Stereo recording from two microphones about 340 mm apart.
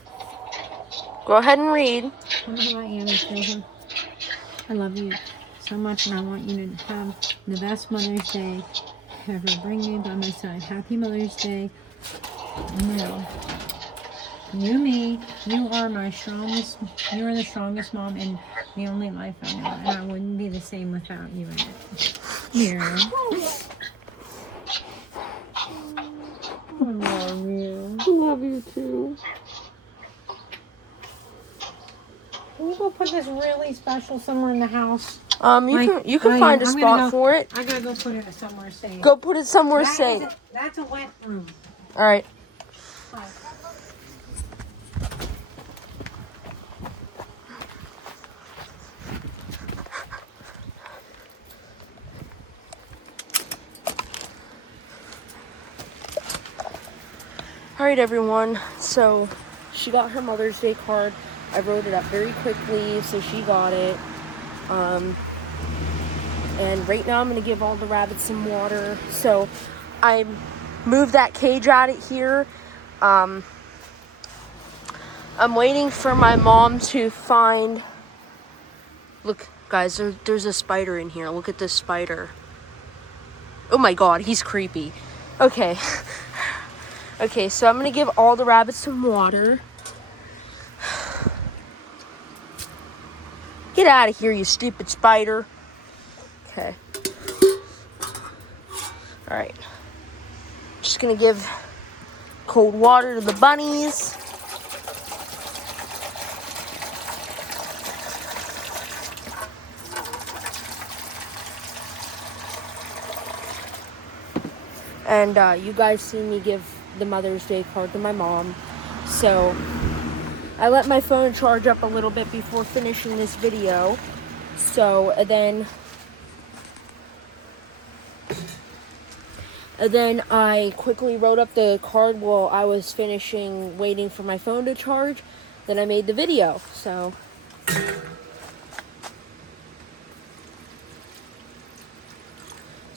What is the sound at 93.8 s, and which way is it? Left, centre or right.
A woman's voice, centre.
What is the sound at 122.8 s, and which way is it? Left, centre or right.
Speech, centre.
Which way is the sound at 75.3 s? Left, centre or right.
Centre.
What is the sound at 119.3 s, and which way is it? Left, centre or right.
Speech, centre.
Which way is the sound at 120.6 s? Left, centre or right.
Centre.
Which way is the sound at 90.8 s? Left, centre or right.
Centre.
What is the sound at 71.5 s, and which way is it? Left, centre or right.
Speech, centre.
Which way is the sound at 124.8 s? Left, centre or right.
Centre.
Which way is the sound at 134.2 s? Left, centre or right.
Right.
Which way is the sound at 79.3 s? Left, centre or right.
Centre.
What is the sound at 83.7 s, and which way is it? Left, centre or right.
Speech, centre.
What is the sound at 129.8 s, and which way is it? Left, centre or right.
Speech, centre.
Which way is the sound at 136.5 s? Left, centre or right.
Right.